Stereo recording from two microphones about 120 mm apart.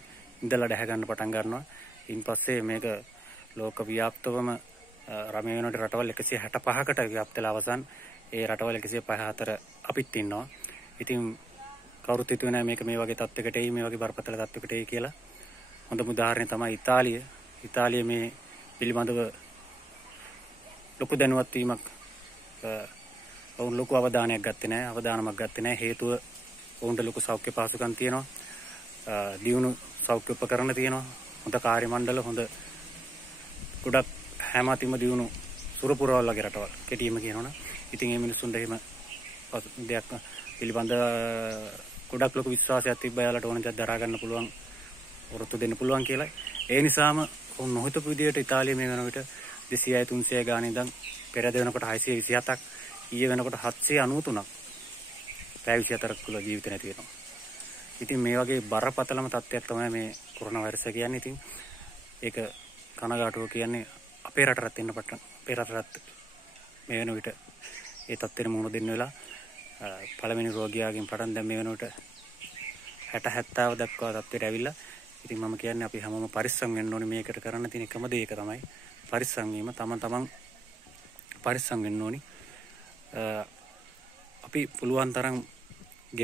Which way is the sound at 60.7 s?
15° left (ahead or behind).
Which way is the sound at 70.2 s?
15° left (ahead or behind).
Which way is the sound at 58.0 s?
15° left (ahead or behind).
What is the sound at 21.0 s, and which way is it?
A man's voice, 15° left (ahead or behind).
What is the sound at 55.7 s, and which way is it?
Speech, 15° left (ahead or behind).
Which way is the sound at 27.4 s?
15° left (ahead or behind).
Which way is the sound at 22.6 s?
10° left (ahead or behind).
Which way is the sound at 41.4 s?
Centre (ahead or behind).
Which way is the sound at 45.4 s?
15° left (ahead or behind).